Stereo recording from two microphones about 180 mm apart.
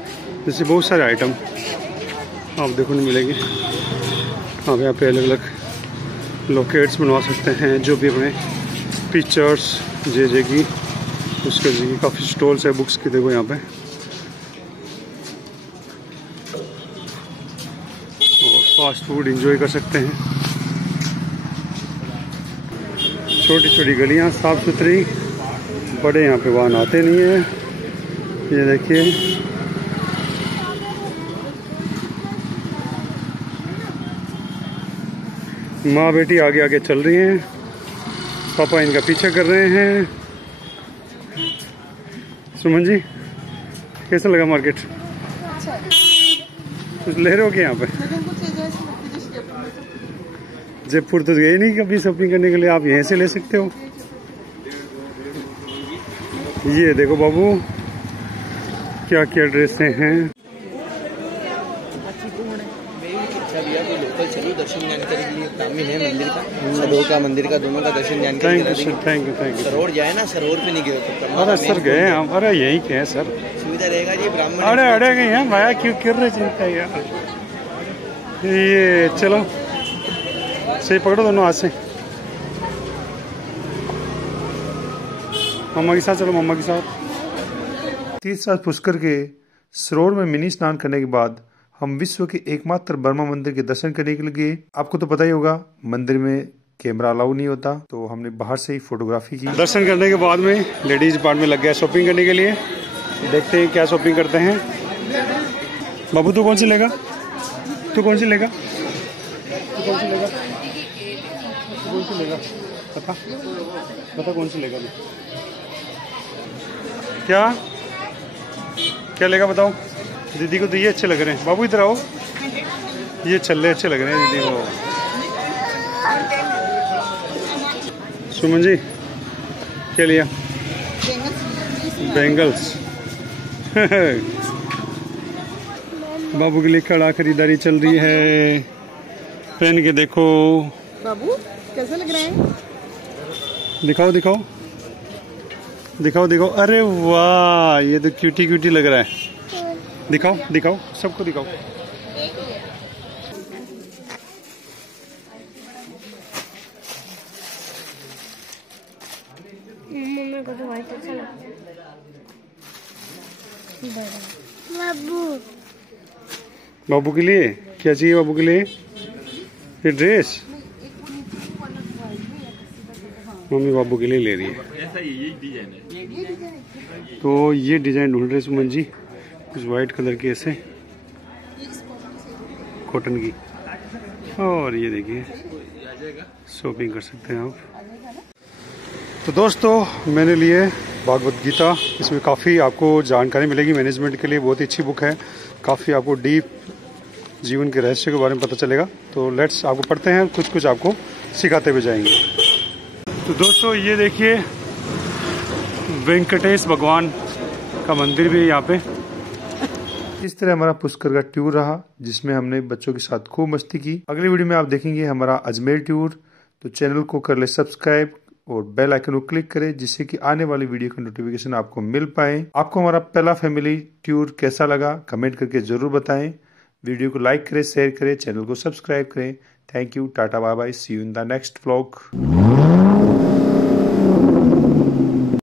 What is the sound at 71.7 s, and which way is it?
Speech, centre (ahead or behind).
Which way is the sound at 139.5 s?
40° right (ahead or behind).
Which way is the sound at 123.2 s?
5° left (ahead or behind).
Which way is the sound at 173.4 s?
5° right (ahead or behind).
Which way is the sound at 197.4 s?
Centre (ahead or behind).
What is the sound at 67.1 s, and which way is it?
A man's voice, 55° right (ahead or behind).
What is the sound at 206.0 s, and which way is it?
Speech, 5° right (ahead or behind).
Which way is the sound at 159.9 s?
70° right (ahead or behind).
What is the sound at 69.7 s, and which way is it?
A man's voice, 55° right (ahead or behind).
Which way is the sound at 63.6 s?
60° right (ahead or behind).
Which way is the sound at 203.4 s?
5° right (ahead or behind).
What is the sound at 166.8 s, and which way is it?
A man's voice, 5° right (ahead or behind).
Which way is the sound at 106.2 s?
40° right (ahead or behind).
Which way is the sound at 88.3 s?
10° left (ahead or behind).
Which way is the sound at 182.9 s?
10° right (ahead or behind).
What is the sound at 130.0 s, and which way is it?
Speech, 5° left (ahead or behind).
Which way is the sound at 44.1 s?
10° right (ahead or behind).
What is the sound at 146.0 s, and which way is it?
Speech, 25° right (ahead or behind).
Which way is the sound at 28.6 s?
90° right.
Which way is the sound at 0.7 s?
Centre (ahead or behind).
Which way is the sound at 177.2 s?
5° right (ahead or behind).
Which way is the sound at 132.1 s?
5° left (ahead or behind).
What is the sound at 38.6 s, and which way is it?
Speech, 5° right (ahead or behind).